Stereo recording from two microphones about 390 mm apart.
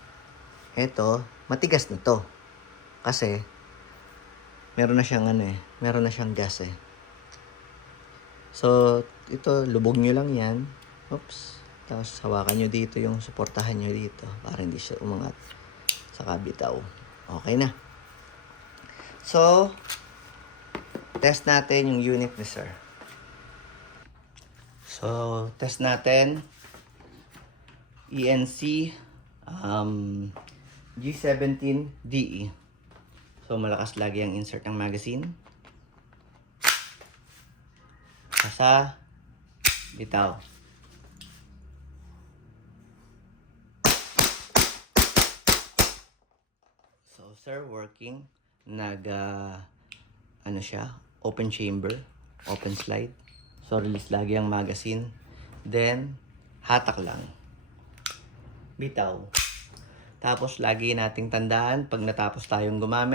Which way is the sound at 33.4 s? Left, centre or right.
Centre.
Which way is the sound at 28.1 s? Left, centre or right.
Centre.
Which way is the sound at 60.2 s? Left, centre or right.
Centre.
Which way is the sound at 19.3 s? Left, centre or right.
Centre.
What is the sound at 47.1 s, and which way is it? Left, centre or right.
Speech, centre.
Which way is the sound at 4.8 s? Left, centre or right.
Centre.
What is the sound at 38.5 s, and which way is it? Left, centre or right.
Speech, centre.